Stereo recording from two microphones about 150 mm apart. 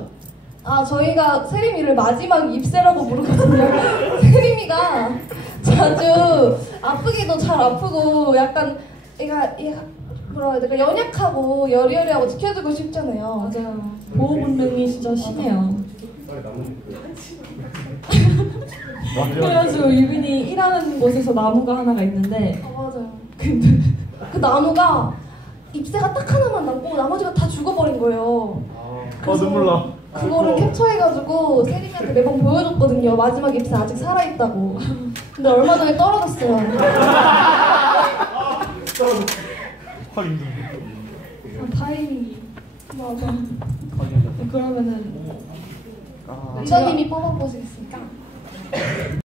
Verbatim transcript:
아, 저희가 세림이를 마지막 입새라고 부르거든요. 세림이가 자주 아프기도 잘 아프고 약간 얘가 얘가 뭐라 해야 될까, 연약하고 여리여리하고 지켜주고 싶잖아요. 맞아요. 보호 본능이 진짜 심해요. 그래가지고 유빈이 일하는 곳에서 나무가 하나가 있는데, 아, 맞아요. 근데 그 나무가 잎새가 딱 하나만 남고 나머지가 다 죽어버린 거예요. 아, 눈물 나. 그거를 캡처해가지고 세림이한테 매번 보여줬거든요. 마지막 잎새 아직 살아있다고. 근데 얼마 전에 떨어졌어요. 확 힘들어. 아, 다행히. 맞아. 그러면은 리더님이 뽑아보시겠습니까?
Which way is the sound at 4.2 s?
30° left (ahead or behind).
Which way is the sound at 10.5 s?
30° left (ahead or behind).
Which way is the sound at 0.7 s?
30° left (ahead or behind).